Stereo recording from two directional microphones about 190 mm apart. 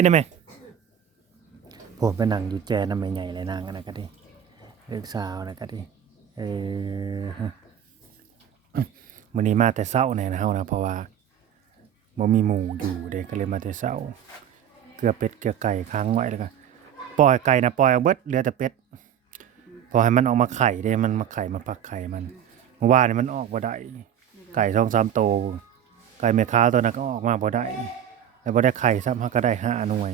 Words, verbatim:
ได้ไหมผมไปนั่งอยู่แจน้ำใหญ่ๆเลยนางกันนะก็ดิเด็กสาวนะก็ดิเออมื้อนี้มาแต่เช้าแน่นะเฮานะเพราะว่าบ่มีหมู่อยู่เด้ก็เลยมาแต่เช้าเกลือเป็ดเกลือไก่ค้างไว้แล้วก็ปล่อยไก่นะปล่อยเอาเบิดเหลือแต่เป็ดพอให้มันออกมาไข่เด้มันมาไข่มาปักไข่มันเมื่อวานนี่มันออกบ่ได้ไก่ สองสาม โตวไก่แม่ค้าตัวนั้นก็ออกมาบ่ได้แล้วบ่ได้ไข่ซ้ำเฮาก็ได้ห้าหน่วย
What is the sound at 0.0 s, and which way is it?
Speech, 35° right (ahead or behind).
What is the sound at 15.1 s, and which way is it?
A man's voice, 40° right (ahead or behind).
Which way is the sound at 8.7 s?
50° right (ahead or behind).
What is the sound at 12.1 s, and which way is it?
Speech, 40° right (ahead or behind).